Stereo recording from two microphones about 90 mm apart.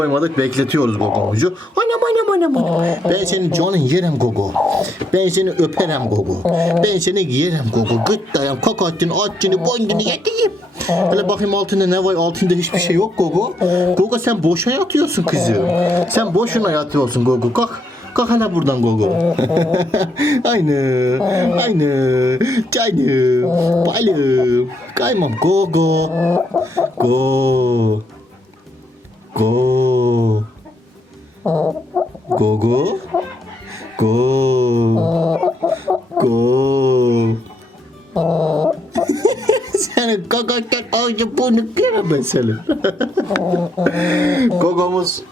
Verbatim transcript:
Koymadık, bekletiyoruz Gogo'mucu. Anam anam anam anam. Ben seni canın yerim Gogo. Ben seni öperem Gogo. Ben seni yerim Gogo. Gıttayam, kakatını, atçını, boynunu yediğim. Hele bakayım altında ne var? Altında hiçbir şey yok Gogo. Gogo sen boşa yatıyorsun kızım. Sen boşuna yatıyorsun Gogo. Kalk. Kalk hala buradan Gogo. Aynı. Aynı. Canım. Balım. Kaymam Gogo. Go. Go. Gogo. Go. Go. Senin kakaktan ağacı bunu kıramaz senin. Gogomuz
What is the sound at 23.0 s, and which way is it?
Speech, 35° right (ahead or behind).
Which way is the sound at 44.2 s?
30° right (ahead or behind).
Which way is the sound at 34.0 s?
35° right (ahead or behind).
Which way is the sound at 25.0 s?
30° right (ahead or behind).